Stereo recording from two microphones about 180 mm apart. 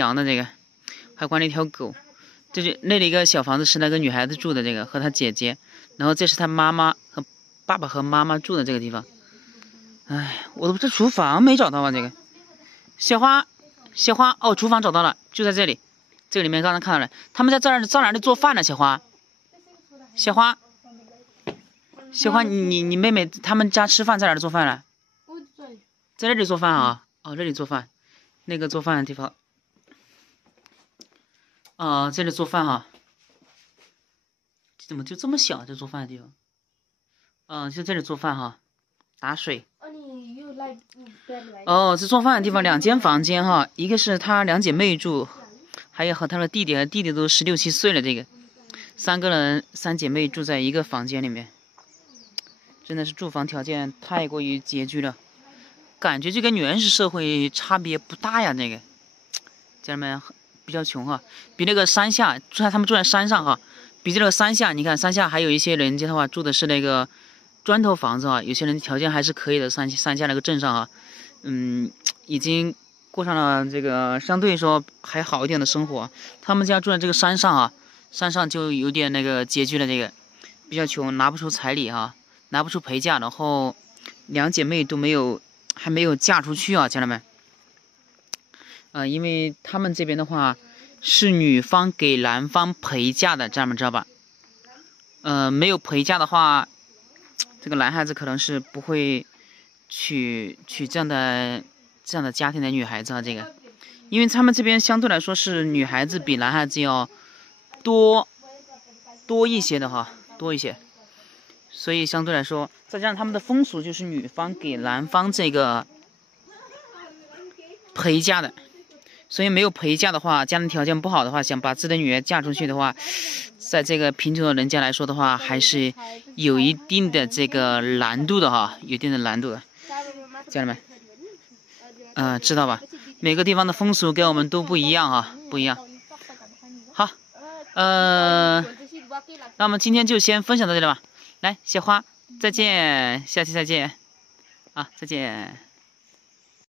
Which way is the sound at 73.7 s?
30° right (ahead or behind).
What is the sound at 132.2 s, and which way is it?
Speech, centre (ahead or behind).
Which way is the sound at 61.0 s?
Centre (ahead or behind).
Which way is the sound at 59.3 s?
15° right (ahead or behind).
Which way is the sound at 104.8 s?
5° right (ahead or behind).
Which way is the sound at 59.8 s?
10° right (ahead or behind).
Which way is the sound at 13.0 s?
10° right (ahead or behind).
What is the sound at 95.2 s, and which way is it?
Speech, 5° right (ahead or behind).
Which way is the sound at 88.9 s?
10° left (ahead or behind).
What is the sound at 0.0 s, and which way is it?
Speech, 5° right (ahead or behind).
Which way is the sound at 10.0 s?
10° right (ahead or behind).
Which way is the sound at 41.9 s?
5° right (ahead or behind).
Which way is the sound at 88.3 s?
5° right (ahead or behind).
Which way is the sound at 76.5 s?
15° left (ahead or behind).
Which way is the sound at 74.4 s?
10° right (ahead or behind).